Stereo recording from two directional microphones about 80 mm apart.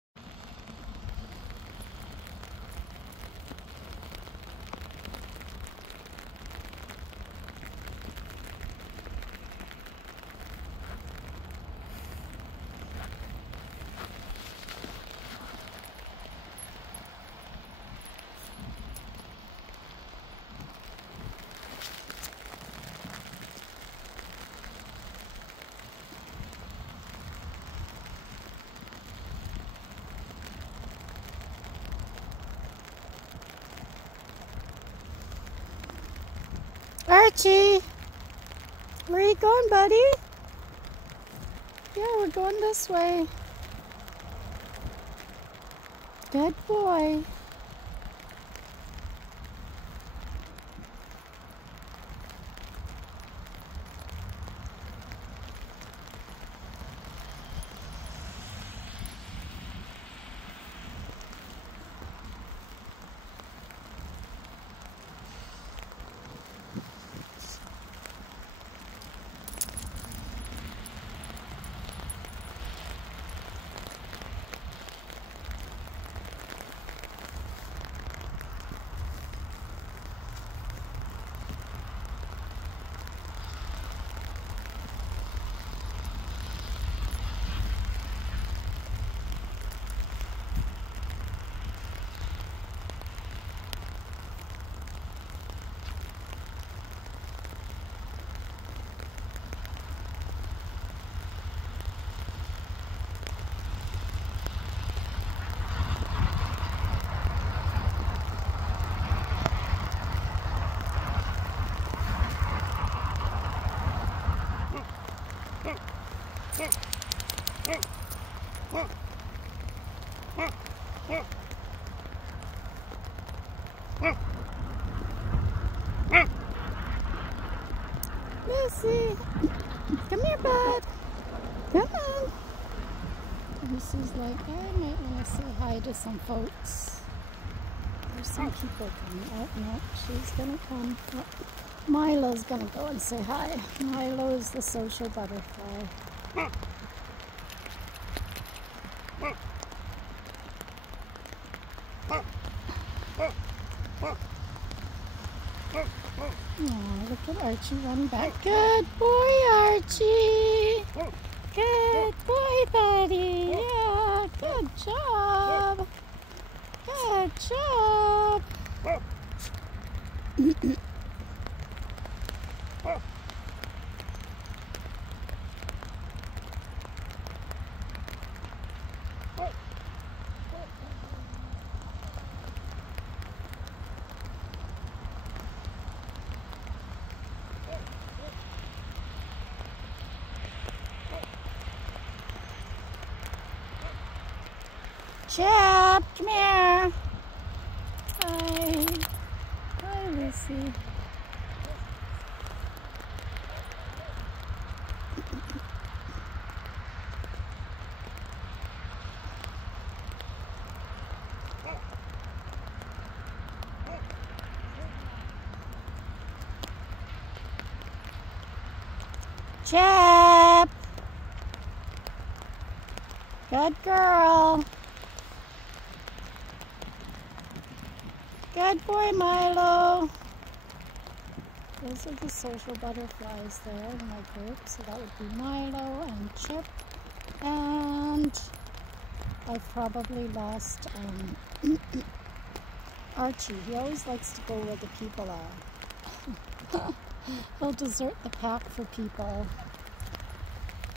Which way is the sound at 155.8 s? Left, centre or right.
Right.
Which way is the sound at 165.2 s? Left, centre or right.
Right.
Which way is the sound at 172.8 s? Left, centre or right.
Right.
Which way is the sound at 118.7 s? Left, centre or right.
Right.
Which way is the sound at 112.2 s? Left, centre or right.
Right.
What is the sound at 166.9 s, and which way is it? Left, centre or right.
Speech, right.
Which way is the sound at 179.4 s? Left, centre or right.
Right.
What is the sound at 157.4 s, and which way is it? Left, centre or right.
Speech, right.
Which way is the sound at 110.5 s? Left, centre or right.
Right.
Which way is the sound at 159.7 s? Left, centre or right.
Right.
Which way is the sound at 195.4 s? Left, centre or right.
Right.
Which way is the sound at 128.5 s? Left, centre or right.
Right.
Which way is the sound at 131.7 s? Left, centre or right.
Right.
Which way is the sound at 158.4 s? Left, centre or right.
Right.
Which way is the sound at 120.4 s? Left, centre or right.
Right.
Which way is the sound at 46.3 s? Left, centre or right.
Right.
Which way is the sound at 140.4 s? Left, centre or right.
Right.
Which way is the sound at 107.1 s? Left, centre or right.
Right.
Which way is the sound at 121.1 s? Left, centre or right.
Centre.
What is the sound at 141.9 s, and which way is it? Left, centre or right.
Speech, right.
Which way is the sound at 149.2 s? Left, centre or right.
Centre.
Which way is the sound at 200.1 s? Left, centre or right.
Right.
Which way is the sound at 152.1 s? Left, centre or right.
Right.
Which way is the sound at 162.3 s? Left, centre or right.
Right.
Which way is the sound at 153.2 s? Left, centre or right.
Right.